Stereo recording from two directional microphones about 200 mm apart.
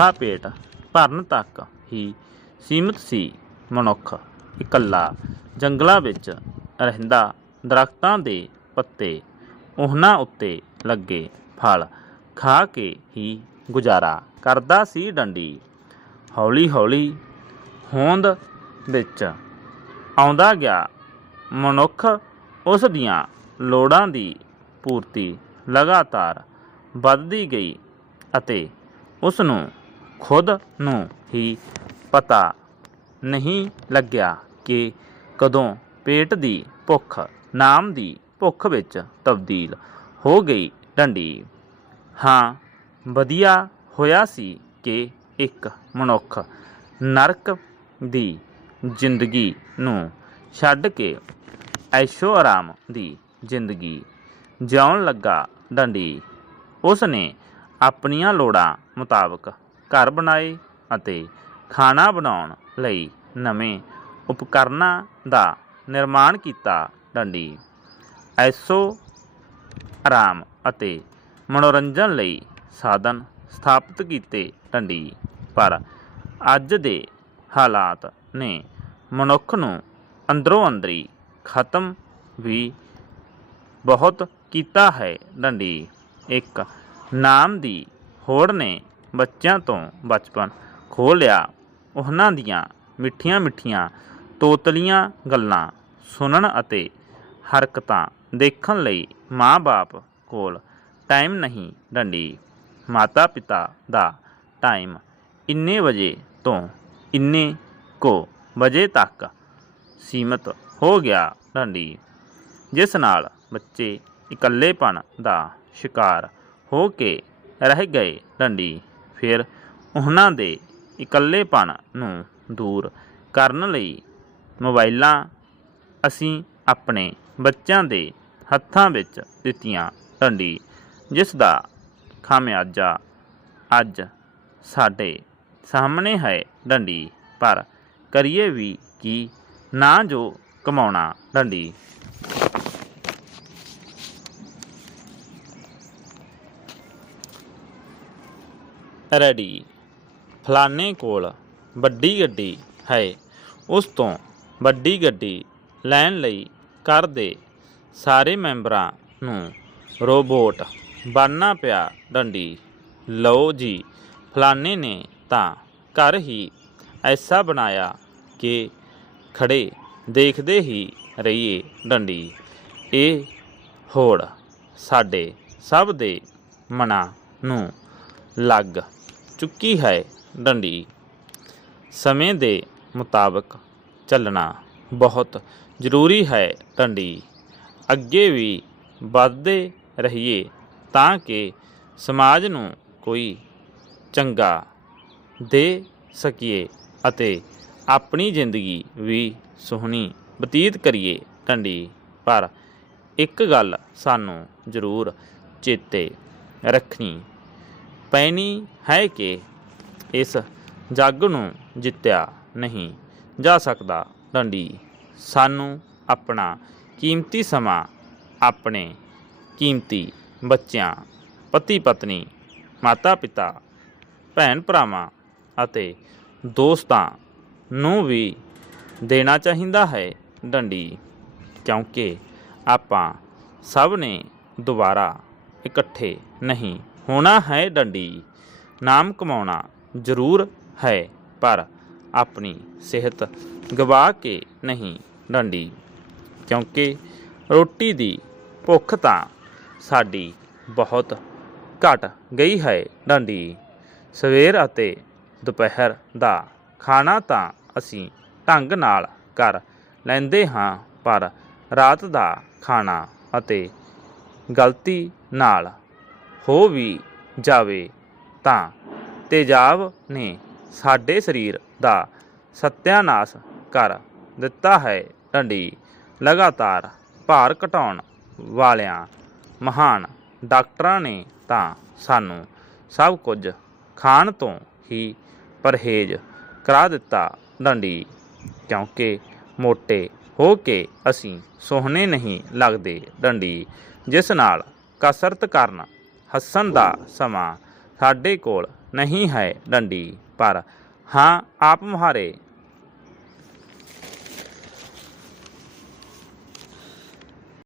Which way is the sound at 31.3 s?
20° right (ahead or behind).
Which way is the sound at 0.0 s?
25° right (ahead or behind).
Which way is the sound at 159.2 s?
15° right (ahead or behind).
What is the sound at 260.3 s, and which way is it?
A man's voice, 10° right (ahead or behind).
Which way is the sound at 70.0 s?
20° right (ahead or behind).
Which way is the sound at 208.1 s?
20° right (ahead or behind).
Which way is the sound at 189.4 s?
20° right (ahead or behind).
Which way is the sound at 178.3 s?
20° right (ahead or behind).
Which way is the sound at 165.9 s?
25° right (ahead or behind).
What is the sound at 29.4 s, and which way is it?
Speech, 10° right (ahead or behind).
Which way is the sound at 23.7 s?
20° right (ahead or behind).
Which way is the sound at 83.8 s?
20° right (ahead or behind).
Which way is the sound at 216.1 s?
20° right (ahead or behind).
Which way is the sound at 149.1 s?
25° right (ahead or behind).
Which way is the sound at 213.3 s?
20° right (ahead or behind).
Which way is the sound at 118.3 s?
20° right (ahead or behind).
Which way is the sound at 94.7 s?
25° right (ahead or behind).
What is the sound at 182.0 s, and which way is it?
A man's voice, 25° right (ahead or behind).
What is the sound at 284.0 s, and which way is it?
Speech, 10° right (ahead or behind).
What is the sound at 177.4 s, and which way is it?
Speech, 10° right (ahead or behind).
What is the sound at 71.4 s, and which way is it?
A man's voice, 20° right (ahead or behind).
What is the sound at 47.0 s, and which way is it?
Speech, 10° right (ahead or behind).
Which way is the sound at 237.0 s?
15° right (ahead or behind).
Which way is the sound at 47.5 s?
20° right (ahead or behind).